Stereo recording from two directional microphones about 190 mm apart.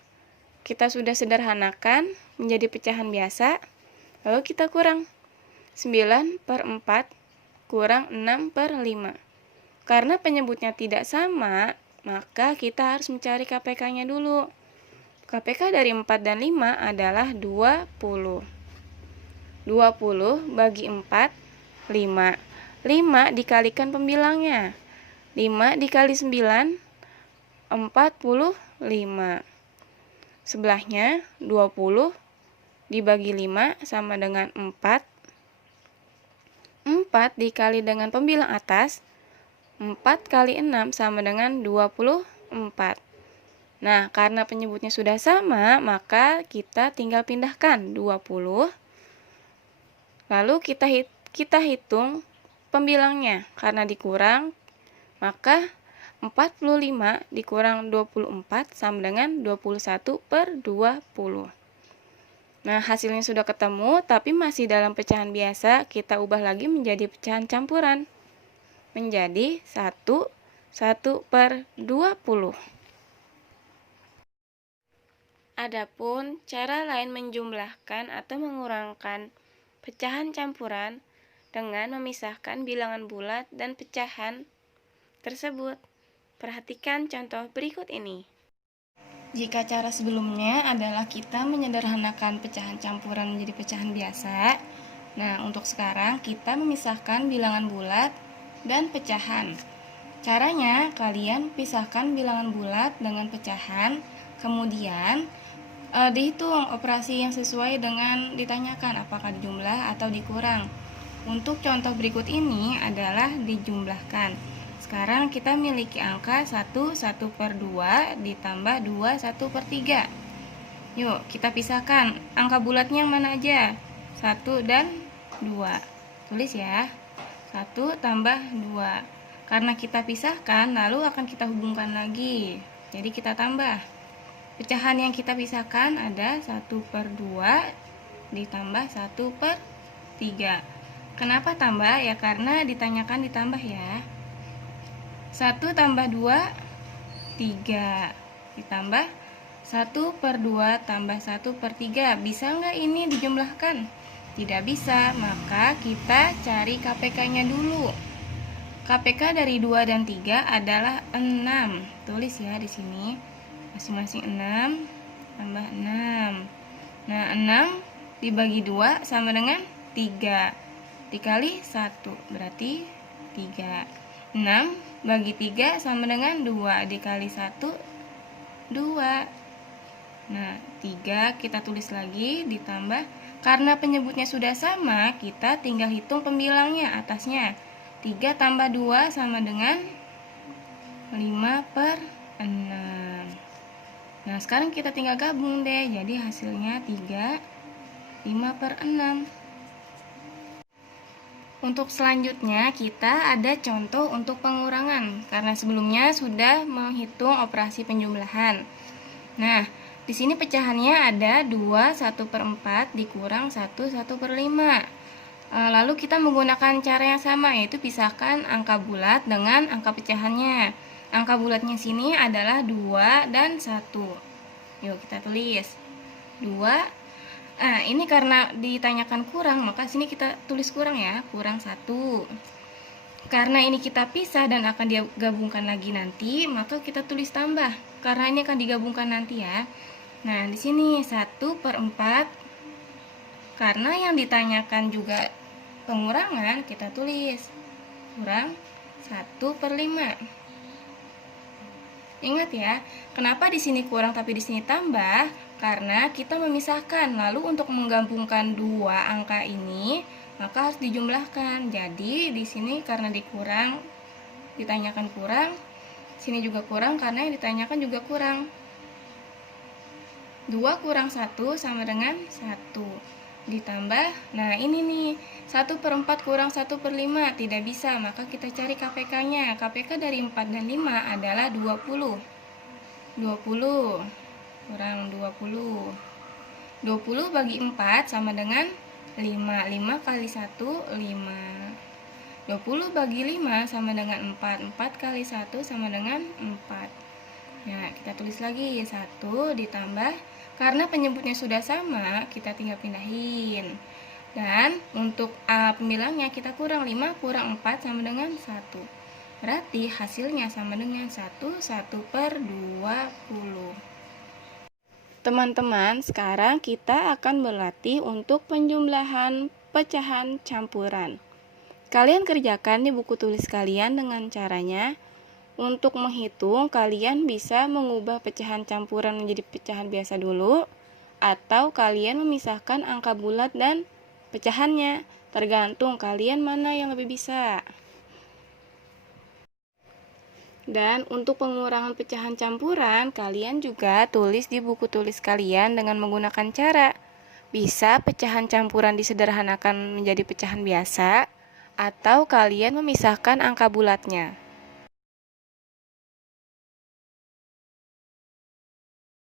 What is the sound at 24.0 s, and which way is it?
Speech, 60° right (ahead or behind).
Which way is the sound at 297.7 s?
55° left (ahead or behind).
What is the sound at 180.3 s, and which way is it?
Speech, 50° left (ahead or behind).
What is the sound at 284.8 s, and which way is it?
Speech, 55° left (ahead or behind).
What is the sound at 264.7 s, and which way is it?
Speech, 55° left (ahead or behind).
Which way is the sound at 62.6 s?
55° right (ahead or behind).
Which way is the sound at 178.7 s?
50° left (ahead or behind).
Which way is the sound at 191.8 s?
50° left (ahead or behind).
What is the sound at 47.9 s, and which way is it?
Speech, 60° right (ahead or behind).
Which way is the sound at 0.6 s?
50° right (ahead or behind).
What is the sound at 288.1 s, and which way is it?
A woman's voice, 55° left (ahead or behind).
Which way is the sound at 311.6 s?
50° left (ahead or behind).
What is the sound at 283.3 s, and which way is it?
Speech, 50° left (ahead or behind).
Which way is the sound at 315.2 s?
45° right (ahead or behind).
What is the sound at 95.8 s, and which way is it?
A woman's voice, 40° left (ahead or behind).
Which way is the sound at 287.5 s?
55° left (ahead or behind).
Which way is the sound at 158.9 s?
50° left (ahead or behind).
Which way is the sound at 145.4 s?
50° left (ahead or behind).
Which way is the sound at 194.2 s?
50° left (ahead or behind).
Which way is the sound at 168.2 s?
50° left (ahead or behind).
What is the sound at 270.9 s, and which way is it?
Speech, 50° left (ahead or behind).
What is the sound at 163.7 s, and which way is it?
Speech, 50° left (ahead or behind).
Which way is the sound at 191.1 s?
50° left (ahead or behind).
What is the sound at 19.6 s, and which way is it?
Speech, 55° right (ahead or behind).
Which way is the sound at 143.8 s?
50° left (ahead or behind).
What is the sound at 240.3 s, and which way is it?
A woman's voice, 50° left (ahead or behind).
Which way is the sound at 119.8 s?
45° left (ahead or behind).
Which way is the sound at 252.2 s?
50° left (ahead or behind).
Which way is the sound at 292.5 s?
50° left (ahead or behind).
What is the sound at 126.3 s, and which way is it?
A woman's voice, 50° left (ahead or behind).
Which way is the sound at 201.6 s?
55° left (ahead or behind).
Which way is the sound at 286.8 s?
50° left (ahead or behind).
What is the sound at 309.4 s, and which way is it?
A woman's voice, 50° left (ahead or behind).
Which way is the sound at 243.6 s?
55° left (ahead or behind).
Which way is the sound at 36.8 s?
55° right (ahead or behind).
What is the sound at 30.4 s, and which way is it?
Speech, 55° right (ahead or behind).